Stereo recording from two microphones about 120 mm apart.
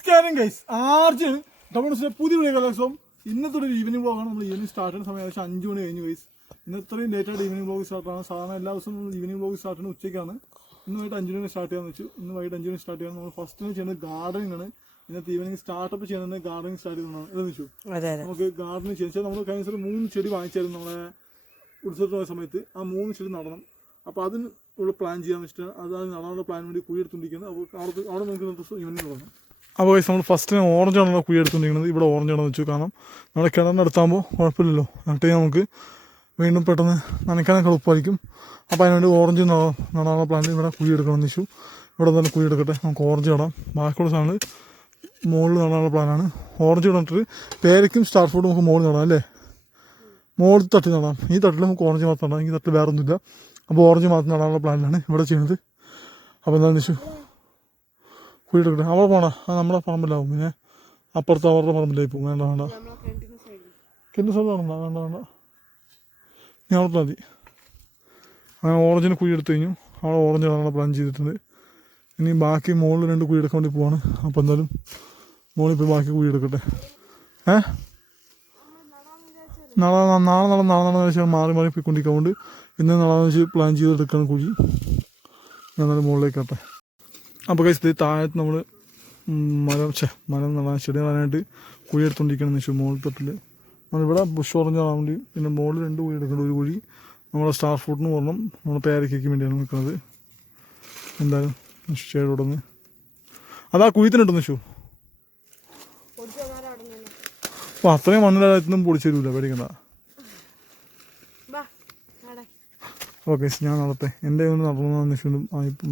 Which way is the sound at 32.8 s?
10° left (ahead or behind).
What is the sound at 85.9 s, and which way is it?
Speech, 25° right (ahead or behind).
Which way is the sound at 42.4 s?
25° right (ahead or behind).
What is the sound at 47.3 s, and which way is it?
A man's voice, 35° right (ahead or behind).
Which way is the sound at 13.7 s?
30° right (ahead or behind).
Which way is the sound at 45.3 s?
45° right (ahead or behind).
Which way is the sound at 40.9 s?
30° right (ahead or behind).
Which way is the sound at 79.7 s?
35° right (ahead or behind).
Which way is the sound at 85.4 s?
45° right (ahead or behind).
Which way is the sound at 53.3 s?
20° right (ahead or behind).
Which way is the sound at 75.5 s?
30° right (ahead or behind).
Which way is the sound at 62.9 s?
90° right.